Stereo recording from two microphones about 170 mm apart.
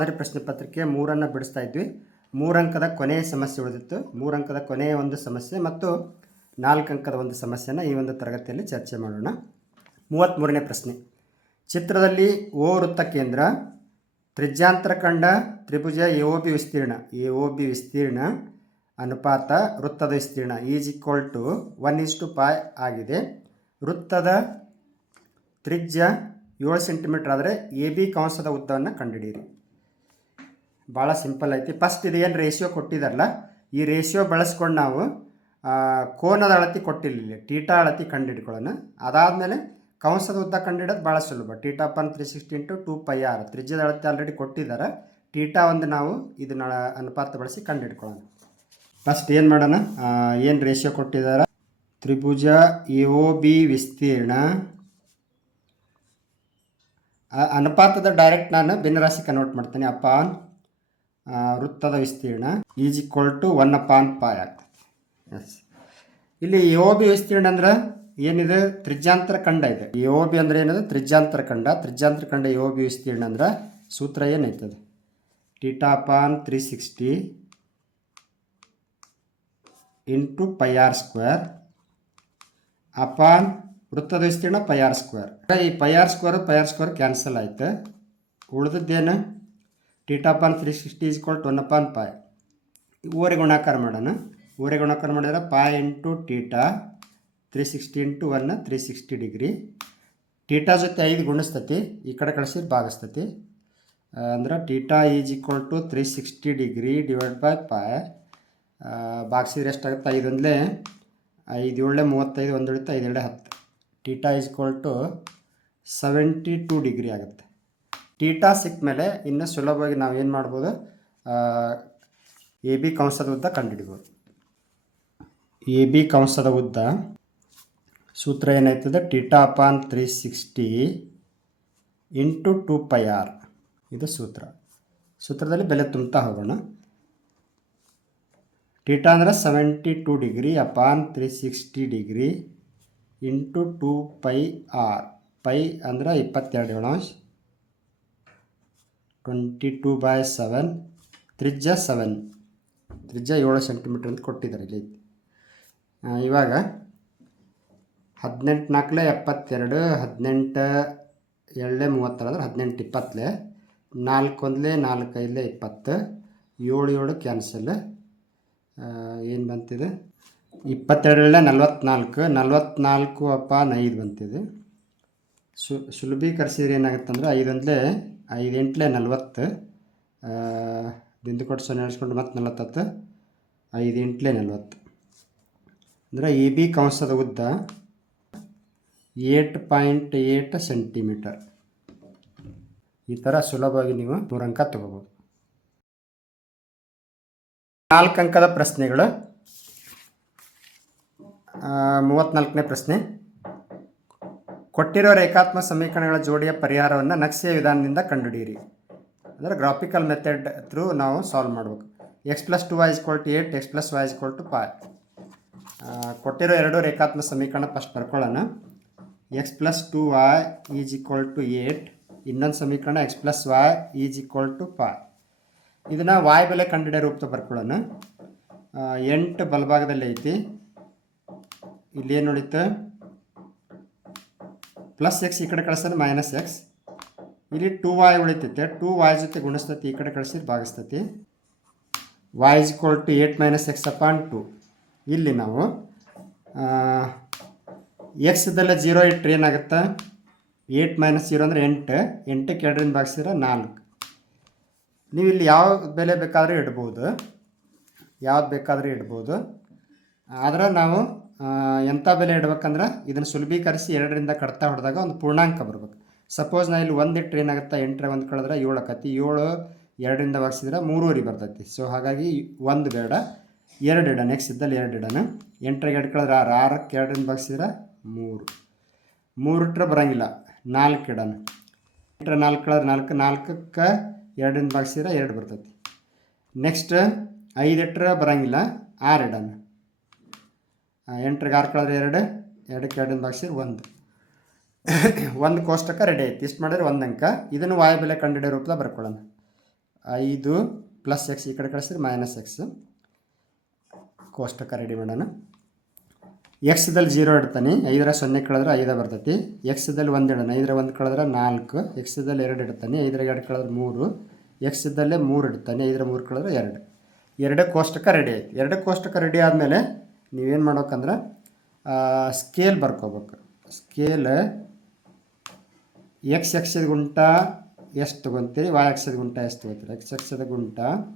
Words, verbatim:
ಪ್ರಶ್ನೆ ಪತ್ರಿಕೆ ಮೂರನ್ನು ಬಿಡಿಸ್ತಾ ಇದ್ವಿ. ಮೂರಂಕದ ಕೊನೆಯ ಸಮಸ್ಯೆ ಉಳಿದಿತ್ತು. ಮೂರಂಕದ ಕೊನೆಯ ಒಂದು ಸಮಸ್ಯೆ ಮತ್ತು ನಾಲ್ಕು ಅಂಕದ ಒಂದು ಸಮಸ್ಯೆಯನ್ನು ಈ ಒಂದು ತರಗತಿಯಲ್ಲಿ ಚರ್ಚೆ ಮಾಡೋಣ. ಮೂವತ್ತ್ಮೂರನೇ ಪ್ರಶ್ನೆ. ಚಿತ್ರದಲ್ಲಿ ಓ ವೃತ್ತ ಕೇಂದ್ರ, ತ್ರಿಜ್ಯಾಂತರ ಕಂಡ ತ್ರಿಭುಜ ಎ ಒ ಬಿ ವಿಸ್ತೀರ್ಣ ಎ ಒ ಬಿ ವಿಸ್ತೀರ್ಣ ಅನುಪಾತ ವೃತ್ತದ ವಿಸ್ತೀರ್ಣ is equal to one is to pi ಆಗಿದೆ. ವೃತ್ತದ ತ್ರಿಜ್ಯ ಏಳು ಸೆಂಟಿಮೀಟ್ರ್ ಆದರೆ ಎ ಬಿ ಕಂಸದ ಉದ್ದವನ್ನು ಕಂಡುಹಿಡಿಯಿರಿ. ಭಾಳ ಸಿಂಪಲ್ ಐತಿ. ಫಸ್ಟ್ ಇದು ಏನು ರೇಷಿಯೋ ಕೊಟ್ಟಿದ್ದಾರಲ್ಲ, ಈ ರೇಷಿಯೋ ಬಳಸ್ಕೊಂಡು ನಾವು ಕೋನದ ಅಳತಿ ಕೊಟ್ಟಿಲ್ಲ, ಟೀಟಾ ಅಳತಿ ಕಂಡುಹಿಡ್ಕೊಳ್ಳೋಣ. ಅದಾದಮೇಲೆ ಕಂಸದ ಉದ್ದ ಕಂಡುಹಿಡೋದು ಭಾಳ ಸುಲಭ. Theta ಪನ್ three sixty into two pi R ತ್ರಿಜ್ಯದ ಅಳತಿ ಆಲ್ರೆಡಿ ಕೊಟ್ಟಿದ್ದಾರೆ. ಟೀಟಾ ಒಂದು ನಾವು ಇದನ್ನ ಅನುಪಾತ ಬಳಸಿ ಕಂಡುಹಿಡ್ಕೊಳ್ಳೋಣ. ಫಸ್ಟ್ ಏನು ಮಾಡೋಣ, ಏನು ರೇಷಿಯೋ ಕೊಟ್ಟಿದ್ದಾರೆ, ತ್ರಿಭುಜ ಎ ಒ ಬಿ ವಿಸ್ತೀರ್ಣ ಅನುಪಾತದ ಡೈರೆಕ್ಟ್ ನಾನು ಭಿನ್ನರಾಶಿ ಕನ್ವರ್ಟ್ ಮಾಡ್ತೇನೆ. ಅಪಾನ್ ವೃತ್ತದ ವಿಸ್ತೀರ್ಣ is equal to one upon pi ಆಗ್ತದೆ. ಎಸ್, ಇಲ್ಲಿ ಎ ಒ ಬಿ ವಿಸ್ತೀರ್ಣ ಅಂದ್ರೆ ಏನಿದೆ, ತ್ರಿಜ್ಯಾಂತರ ಖಂಡ ಇದೆ. ಎ ಒ ಬಿ ಅಂದರೆ ಏನಿದೆ, ತ್ರಿಜ್ಯಾಂತರ ಖಂಡ. ತ್ರಿಜ್ಯಾಂತರ ಖಂಡ ಎ ಒ ಬಿ ವಿಸ್ತೀರ್ಣ ಅಂದ್ರೆ ಸೂತ್ರ ಏನೈತದೆ, theta upon three sixty into pi R square upon ವೃತ್ತದ ವಿಸ್ತೀರ್ಣ ಪೈ ಆರ್ ಸ್ಕ್ವೇರ್. ಈ pi R square pi R square cancel ಆಯ್ತು. ಉಳಿದದ್ದೇನು, theta upon three sixty is equal to one upon pi. ಓರೆ ಗುಣಾಕಾರ ಮಾಡೋಣ. ಓರೆ ಗುಣಾಕಾರ ಮಾಡಿದ್ರೆ pi into theta three sixty into one three sixty degree. Theta ಜೊತೆ ಐದು ಗುಣಿಸ್ತತಿ, ಈ ಕಡೆ ಕಳಿಸಿದ್ರೆ ಭಾಗಿಸ್ತತಿ. ಅಂದ್ರೆ theta is equal to three sixty degree divide by pi. ಭಾಗಿಸಿದ್ರೆ ಎಷ್ಟಾಗುತ್ತೆ, ಐದೊಂದಲೇ ಐದು ಏಳೇ ಮೂವತ್ತೈದು, ಒಂದು ಉಳಿತು ಐದು ಎರಡೇ ಹತ್ತು. Theta is equal to seventy two degree ಆಗುತ್ತೆ. ಟೀಟಾ ಸಿಕ್ಕ ಮೇಲೆ ಇನ್ನೂ ಸುಲಭವಾಗಿ ನಾವು ಏನು ಮಾಡ್ಬೋದು, ಎ ಬಿ ಕಂಸದ ಉದ್ದ ಕಂಡುಹಿಡಿಬೋದು. ಎ ಬಿ ಕಂಸದ ಉದ್ದ ಸೂತ್ರ ಏನಾಯ್ತದೆ, theta upon three sixty into two pi R. ಇದು ಸೂತ್ರ. ಸೂತ್ರದಲ್ಲಿ ಬೆಲೆ ತುಂಬ್ತಾ ಹೋಗೋಣ. ಟೀಟಾ ಅಂದರೆ seventy two degree upon three sixty degree into two pi R. Pi ಅಂದರೆ ಇಪ್ಪತ್ತೆರಡು ಏಳಾಂಶ ಟ್ವೆಂಟಿ ಟೂ ಬೈ ಸೆವೆನ್. ತ್ರಿಜ್ಯ ಸೆವೆನ್, ತ್ರಿಜ್ಯ ಏಳು ಸೆಂಟಿಮೀಟ್ರ್ ಅಂತ ಕೊಟ್ಟಿದ್ದಾರೆ ಇಲ್ಲಿ. ಇವಾಗ ಹದಿನೆಂಟು ನಾಲ್ಕಲೆ ಎಪ್ಪತ್ತೆರಡು, ಹದಿನೆಂಟು ಏಳಲೆ ಮೂವತ್ತರ ಅಂದ್ರೆ ಹದಿನೆಂಟು ಇಪ್ಪತ್ತಲೆ, ನಾಲ್ಕು ಒಂದಲೇ ನಾಲ್ಕು ಐದಲೇ ಇಪ್ಪತ್ತು, ಏಳು ಏಳು ಕ್ಯಾನ್ಸಲ್, ಏನು ಬಂತಿದೆ, ಇಪ್ಪತ್ತೆರಡರಲ್ಲೇ ನಲ್ವತ್ನಾಲ್ಕು ನಲ್ವತ್ನಾಲ್ಕು ಅಪಾನ್ ಐದು ಬಂತಿದೆ. ಸು ಸುಲಭೀಕರಿಸಿದ್ರೆ ಏನಾಗುತ್ತೆ ಅಂದರೆ ಐದಂತಲೇ ಐದು ಎಂಟಲೇ ನಲ್ವತ್ತು, ಬಿಂದು ಕೊಟ್ಟು ಸೊನ್ನೆ ನಡೆಸ್ಕೊಂಡು ಮತ್ತೆ ನಲ್ವತ್ತತ್ತು, ಐದು ಎಂಟಲೇ ನಲ್ವತ್ತು. ಅಂದರೆ ಎ ಬಿ ಕಂಸದ ಉದ್ದ ಏಟ್ ಪಾಯಿಂಟ್ ಏಟ್ ಸೆಂಟಿಮೀಟರ್. ಈ ಥರ ಸುಲಭವಾಗಿ ನೀವು ಮೂರು ಅಂಕ ತಗೋಬೋದು. ನಾಲ್ಕು ಅಂಕದ ಪ್ರಶ್ನೆಗಳು. ಮೂವತ್ತ್ನಾಲ್ಕನೇ ಪ್ರಶ್ನೆ, ಕೊಟ್ಟಿರೋ ರೇಖಾತ್ಮಕ ಸಮೀಕರಣಗಳ ಜೋಡಿಯ ಪರಿಹಾರವನ್ನು ನಕ್ಷೆಯ ವಿಧಾನದಿಂದ ಕಂಡುಹಿಡಿಯಿರಿ. ಅಂದರೆ ಗ್ರಾಫಿಕಲ್ ಮೆಥಡ್ ಥ್ರೂ ನಾವು ಸಾಲ್ವ್ ಮಾಡಬೇಕು. X plus two Y is equal to eight, X plus Y is equal to five. ಕೊಟ್ಟಿರೋ ಎರಡು ರೇಖಾತ್ಮಕ ಸಮೀಕರಣ first ಬರ್ಕೊಳ್ಳೋಣ. X plus two Y is equal to eight, ಇನ್ನೊಂದು ಸಮೀಕರಣ X plus Y is equal to five. ಇದನ್ನು Y ಬೆಲೆ ಕಂಡುಹಿಡಿಯೋ ರೂಪದ ಬರ್ಕೊಳ್ಳೋಣ. ಎಂಟು ಬಲಭಾಗದಲ್ಲಿ ಐತಿ, ಇಲ್ಲೇನು ಉಳಿತು ಪ್ಲಸ್ ಎಕ್ಸ್, ಈ ಕಡೆ ಕಳಿಸ್ತದೆ ಮೈನಸ್ ಎಕ್ಸ್. ಇಲ್ಲಿ ಟು ವಾಯ್ ಉಳಿತೈತೆ, ಟು ವಾಯ್ ಜೊತೆ ಗುಣಿಸ್ತೈತಿ, ಈ ಕಡೆ ಕಳಿಸಿದ್ರೆ ಭಾಗಿಸ್ತೈತಿ. Y is equal to eight minus X upon two. ಇಲ್ಲಿ ನಾವು ಎಕ್ಸ್ದೆಲ್ಲ ಜೀರೋ ಇಟ್ಟರೆ ಏನಾಗುತ್ತೆ, ಏಟ್ ಮೈನಸ್ ಜೀರೋ ಅಂದರೆ ಎಂಟು, ಎಂಟಕ್ಕೆ ಎರಡರಿಂದ ಭಾಗಿಸಿದ್ರೆ ನಾಲ್ಕು. ನೀವು ಇಲ್ಲಿ ಯಾವ ಬೆಲೆ ಬೇಕಾದರೂ ಇಡ್ಬೋದು, ಯಾವ್ದು ಬೇಕಾದರೂ ಇಡ್ಬೋದು. ಆದರೆ ನಾವು ಎಂಥ ಬೆಲೆ ಇಡ್ಬೇಕಂದ್ರೆ ಇದನ್ನು ಸುಲಭೀಕರಿಸಿ ಎರಡರಿಂದ ಕಡ್ತಾ ಹೊಡೆದಾಗ ಒಂದು ಪೂರ್ಣಾಂಕ ಬರ್ಬೇಕು. ಸಪೋಸ್ ನಾ ಇಲ್ಲಿ ಒಂದು ಇಟ್ಟರೆ ಏನಾಗುತ್ತೆ, ಎಂಟರ ಒಂದು ಕಳೆದ್ರೆ ಏಳು ಆಕತಿ, ಏಳು ಎರಡರಿಂದ ಭಾಗಿಸಿದ್ರೆ ಮೂರುವರೆ ಬರ್ತೈತಿ. ಸೊ ಹಾಗಾಗಿ ಒಂದು ಬೇಡ, ಎರಡು ಇಡೋಣ. ನೆಕ್ಸ್ಟ್ ಇದ್ದಲ್ಲಿ ಎರಡು ಇಡೋಣ. ಎಂಟರಿಗೆ ಎರಡು ಕಳೆದ್ರೆ ಆರು, ಆರಕ್ಕೆ ಎರಡರಿಂದ ಭಾಗಿಸಿದ್ರೆ ಮೂರು, ಮೂರು ಇಟ್ಟರೆ ಬರೋಂಗಿಲ್ಲ, ನಾಲ್ಕು ಇಡೋಣ. ಎಂಟರ ನಾಲ್ಕು ಕಳೆದ್ರೆ ನಾಲ್ಕು, ನಾಲ್ಕಕ್ಕೆ ಎರಡರಿಂದ ಭಾಗಿಸಿದ್ರೆ ಎರಡು ಬರ್ತೈತಿ. ನೆಕ್ಸ್ಟ್ ಐದು ಇಟ್ಟರೆ ಬರೋಂಗಿಲ್ಲ, ಆರು ಇಡೋಣ. ಎಂಟರಿಗೆ ಆರು ಕಳೆದ್ರೆ ಎರಡು, ಎರಡಕ್ಕೆ ಎರಡರಿಂದ ಭಾಗಿಸಿದ್ರೆ ಒಂದು, ಒಂದು ಕೋಷ್ಟಕ ರೆಡಿ ಐತಿ. ಇಷ್ಟು ಮಾಡಿದ್ರೆ ಒಂದು ಅಂಕ. ಇದನ್ನು ವಾಯು ಬೆಲೆ ಕಂಡುಹಿಡಿಯೋ ರೂಪದಾಗ ಬರ್ಕೊಳ್ಳೋಣ. ಐದು ಪ್ಲಸ್ ಎಕ್ಸ್, ಈ ಕಡೆ ಕಳಿಸಿದ್ರೆ ಮೈನಸ್ ಎಕ್ಸ್, ಕೋಷ್ಟಕ ರೆಡಿ ಮಾಡೋಣ. ಎಕ್ಸ್ದಲ್ಲಿ ಜೀರೋ ಇಡ್ತಾನೆ, ಐದರ ಸೊನ್ನೆ ಕಳೆದ್ರೆ ಐದು ಬರ್ತೈತಿ. ಎಕ್ಸ್ದಲ್ಲಿ ಒಂದು ಇಡೋಣ, ಐದರ ಒಂದು ಕಳೆದ್ರೆ ನಾಲ್ಕು. ಎಕ್ಸ್ದಲ್ಲಿ ಎರಡು ಇಡ್ತಾನೆ, ಐದರ ಎರಡು ಕಳೆದ್ರೆ ಮೂರು. ಎಕ್ಸ್ದಲ್ಲೇ ಮೂರು ಇಡ್ತಾನೆ, ಐದರ ಮೂರು ಕಳೆದ್ರೆ ಎರಡು. ಎರಡು ಕೋಷ್ಟಕ ರೆಡಿ ಆಯ್ತು. ಎರಡು ಕೋಷ್ಟಕ ರೆಡಿ ಆದಮೇಲೆ ನೀವೇನು ಮಾಡ್ಬೇಕಂದ್ರೆ ಸ್ಕೇಲ್ ಬರ್ಕೋಬೇಕು. ಸ್ಕೇಲ್ ಎಕ್ಸ್ ಎಕ್ಸದ ಗುಂಟ ಎಷ್ಟು ತೊಗೊತೀರಿ, ವಾಯ್ ಎಕ್ಸದ ಗುಂಟ ಎಷ್ಟು ತೊಗೊತೀರಿ. ಎಕ್ಸ್ ಎಕ್ಸದ ಗುಂಟ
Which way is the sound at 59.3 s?
45° right (ahead or behind).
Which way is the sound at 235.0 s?
40° right (ahead or behind).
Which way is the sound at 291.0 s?
35° right (ahead or behind).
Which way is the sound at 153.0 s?
25° right (ahead or behind).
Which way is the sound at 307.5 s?
30° right (ahead or behind).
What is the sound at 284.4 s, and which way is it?
Speech, 40° right (ahead or behind).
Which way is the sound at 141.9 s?
40° right (ahead or behind).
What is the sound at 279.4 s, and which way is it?
Speech, 40° right (ahead or behind).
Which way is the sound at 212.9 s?
20° right (ahead or behind).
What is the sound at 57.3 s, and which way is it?
Speech, 45° right (ahead or behind).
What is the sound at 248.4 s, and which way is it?
Speech, 30° right (ahead or behind).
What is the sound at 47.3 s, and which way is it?
Speech, 20° right (ahead or behind).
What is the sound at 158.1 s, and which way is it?
Speech, 25° right (ahead or behind).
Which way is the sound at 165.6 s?
25° right (ahead or behind).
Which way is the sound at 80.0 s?
50° right (ahead or behind).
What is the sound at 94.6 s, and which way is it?
Speech, 45° right (ahead or behind).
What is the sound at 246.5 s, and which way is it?
Speech, 40° right (ahead or behind).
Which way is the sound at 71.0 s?
25° right (ahead or behind).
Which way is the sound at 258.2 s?
25° right (ahead or behind).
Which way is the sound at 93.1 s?
40° right (ahead or behind).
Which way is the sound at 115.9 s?
40° right (ahead or behind).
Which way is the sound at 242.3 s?
35° right (ahead or behind).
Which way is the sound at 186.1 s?
35° right (ahead or behind).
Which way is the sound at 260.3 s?
35° right (ahead or behind).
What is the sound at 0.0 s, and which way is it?
Speech, 10° right (ahead or behind).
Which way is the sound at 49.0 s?
45° right (ahead or behind).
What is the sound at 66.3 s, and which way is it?
Speech, 15° right (ahead or behind).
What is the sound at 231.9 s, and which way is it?
Speech, 40° right (ahead or behind).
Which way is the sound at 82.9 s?
45° right (ahead or behind).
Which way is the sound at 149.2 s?
40° right (ahead or behind).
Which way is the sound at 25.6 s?
15° right (ahead or behind).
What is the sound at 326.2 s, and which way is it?
Speech, 35° right (ahead or behind).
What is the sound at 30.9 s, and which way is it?
Speech, 15° right (ahead or behind).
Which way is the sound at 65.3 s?
Centre (ahead or behind).